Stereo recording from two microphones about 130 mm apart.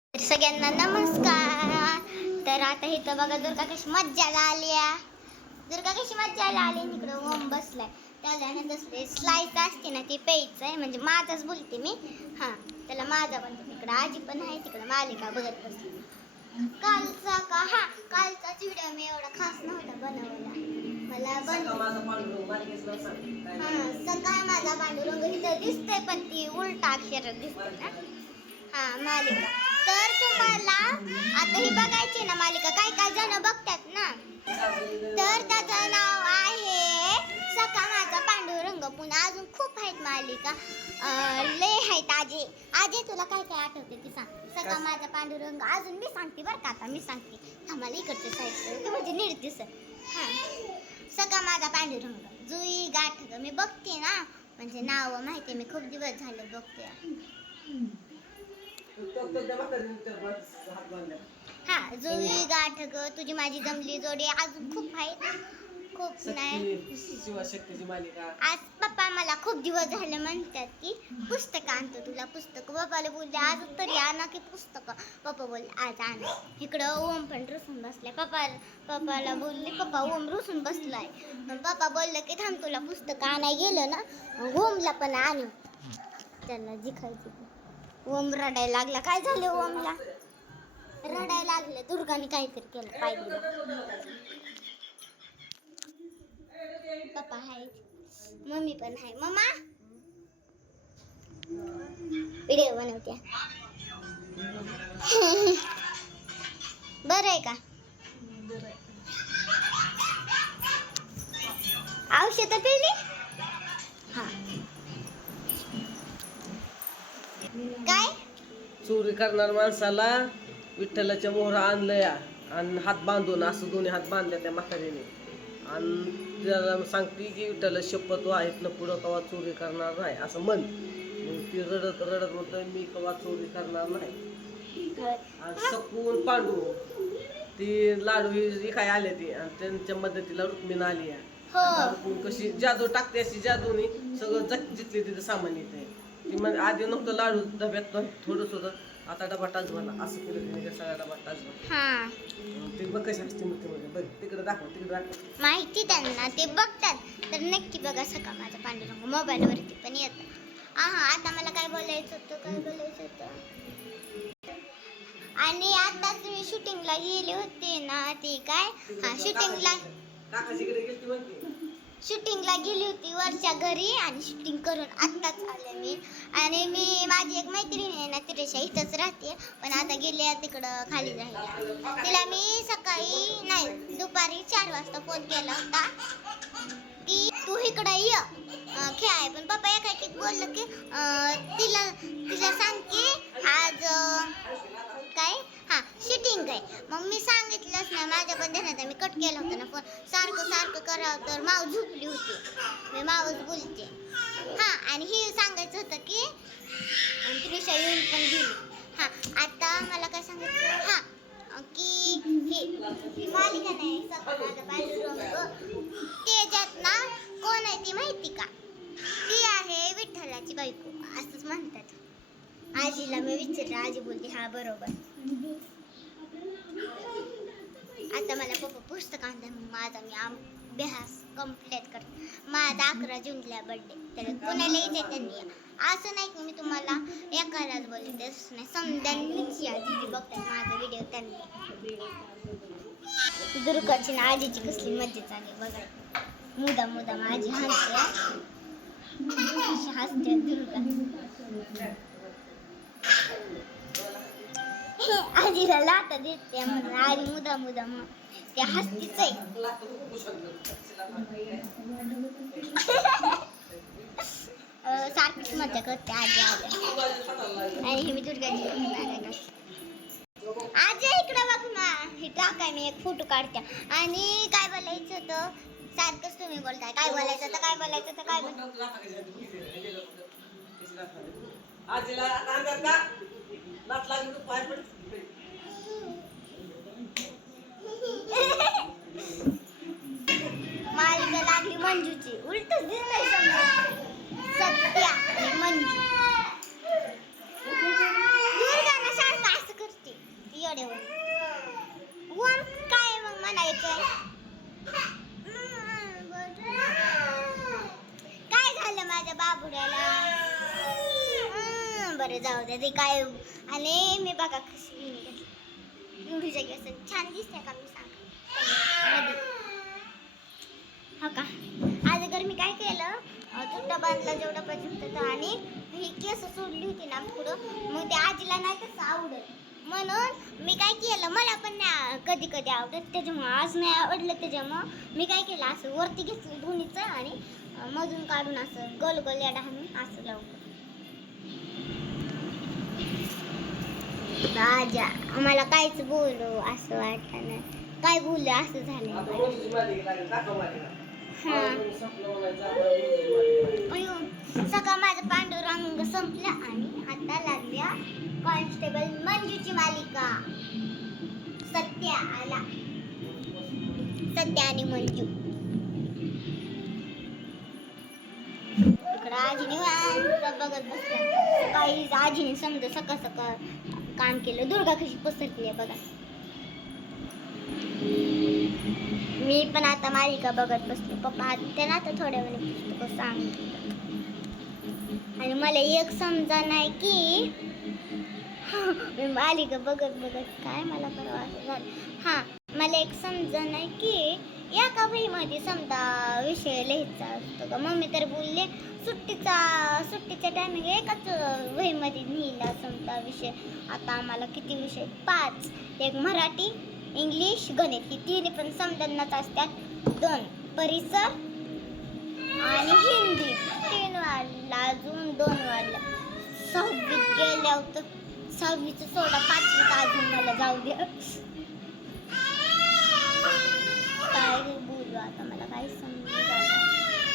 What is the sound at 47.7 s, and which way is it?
A child's voice, 30° right (ahead or behind).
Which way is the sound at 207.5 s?
10° right (ahead or behind).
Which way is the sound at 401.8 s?
15° right (ahead or behind).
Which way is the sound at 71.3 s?
15° right (ahead or behind).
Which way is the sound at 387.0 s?
15° right (ahead or behind).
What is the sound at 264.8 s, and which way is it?
Child singing, 10° left (ahead or behind).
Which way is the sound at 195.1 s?
5° right (ahead or behind).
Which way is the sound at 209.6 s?
Centre (ahead or behind).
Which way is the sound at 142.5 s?
Centre (ahead or behind).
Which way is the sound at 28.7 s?
10° left (ahead or behind).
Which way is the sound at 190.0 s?
5° right (ahead or behind).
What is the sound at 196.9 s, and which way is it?
A child's voice, 20° right (ahead or behind).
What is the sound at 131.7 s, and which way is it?
Speech, 10° left (ahead or behind).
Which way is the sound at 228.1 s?
5° right (ahead or behind).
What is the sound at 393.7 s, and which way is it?
A child's voice, 10° right (ahead or behind).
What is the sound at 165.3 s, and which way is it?
A child's voice, 20° right (ahead or behind).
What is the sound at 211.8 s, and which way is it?
Child singing, 20° right (ahead or behind).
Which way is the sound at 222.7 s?
30° right (ahead or behind).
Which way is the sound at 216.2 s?
10° right (ahead or behind).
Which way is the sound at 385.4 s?
10° right (ahead or behind).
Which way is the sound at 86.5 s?
5° right (ahead or behind).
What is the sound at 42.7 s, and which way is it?
A child's voice, 35° right (ahead or behind).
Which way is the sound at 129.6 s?
15° left (ahead or behind).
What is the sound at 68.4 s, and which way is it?
A child's voice, 5° right (ahead or behind).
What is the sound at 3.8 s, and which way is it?
A child's voice, 5° left (ahead or behind).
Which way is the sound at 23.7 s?
30° left (ahead or behind).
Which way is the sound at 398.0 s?
60° right (ahead or behind).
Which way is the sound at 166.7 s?
10° right (ahead or behind).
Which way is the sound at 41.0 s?
10° right (ahead or behind).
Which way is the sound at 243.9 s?
15° left (ahead or behind).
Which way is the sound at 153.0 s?
5° left (ahead or behind).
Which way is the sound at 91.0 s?
15° left (ahead or behind).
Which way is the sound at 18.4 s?
30° left (ahead or behind).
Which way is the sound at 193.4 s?
15° right (ahead or behind).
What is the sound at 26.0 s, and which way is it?
A child's voice, 15° right (ahead or behind).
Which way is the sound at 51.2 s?
15° right (ahead or behind).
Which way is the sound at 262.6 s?
15° left (ahead or behind).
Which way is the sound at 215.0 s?
15° left (ahead or behind).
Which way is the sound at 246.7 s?
30° left (ahead or behind).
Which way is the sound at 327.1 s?
Centre (ahead or behind).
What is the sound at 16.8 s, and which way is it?
A child's voice, centre (ahead or behind).